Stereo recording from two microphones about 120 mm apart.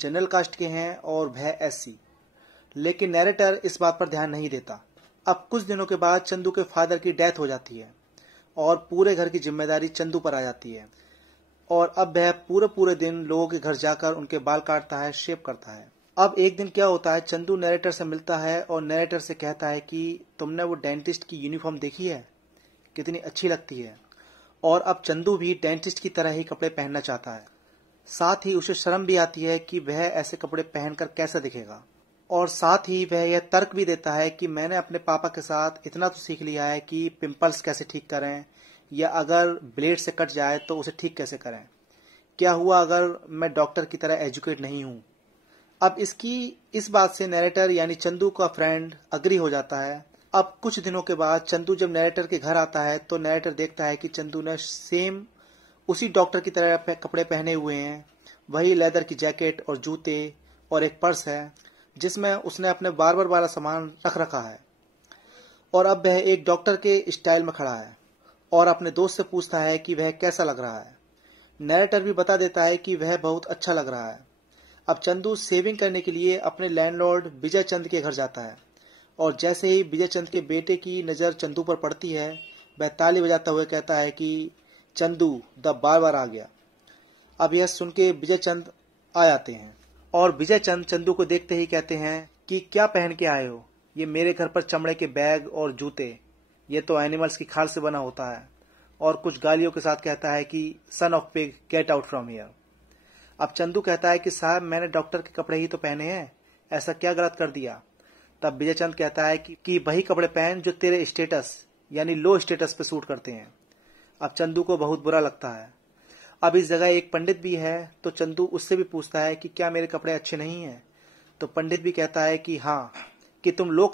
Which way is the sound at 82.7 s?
35° right (ahead or behind).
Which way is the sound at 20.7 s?
25° right (ahead or behind).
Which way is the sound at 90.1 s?
20° right (ahead or behind).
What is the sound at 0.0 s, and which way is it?
Speech, 25° right (ahead or behind).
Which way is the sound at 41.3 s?
25° right (ahead or behind).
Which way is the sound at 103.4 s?
20° right (ahead or behind).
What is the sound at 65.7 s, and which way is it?
Speech, 30° right (ahead or behind).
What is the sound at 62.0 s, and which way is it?
Speech, 30° right (ahead or behind).